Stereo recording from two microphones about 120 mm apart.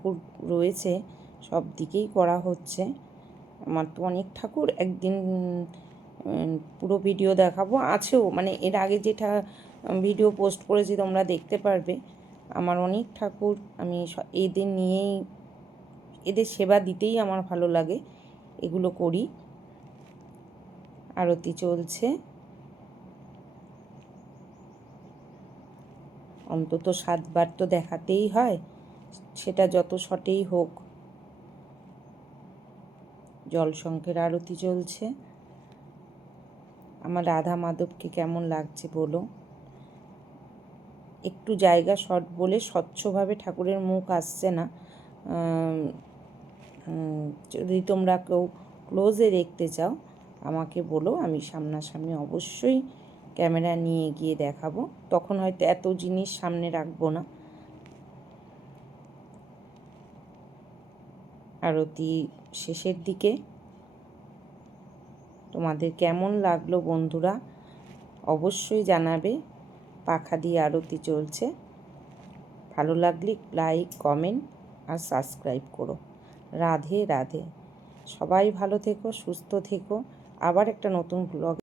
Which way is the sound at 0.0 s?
20° right (ahead or behind).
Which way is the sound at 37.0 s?
20° right (ahead or behind).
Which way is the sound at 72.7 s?
20° right (ahead or behind).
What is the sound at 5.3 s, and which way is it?
A woman's voice, 10° right (ahead or behind).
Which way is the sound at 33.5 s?
20° right (ahead or behind).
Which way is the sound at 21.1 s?
20° right (ahead or behind).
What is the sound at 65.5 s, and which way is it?
Speech, 15° right (ahead or behind).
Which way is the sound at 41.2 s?
20° right (ahead or behind).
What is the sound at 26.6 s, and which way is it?
A woman's voice, 20° right (ahead or behind).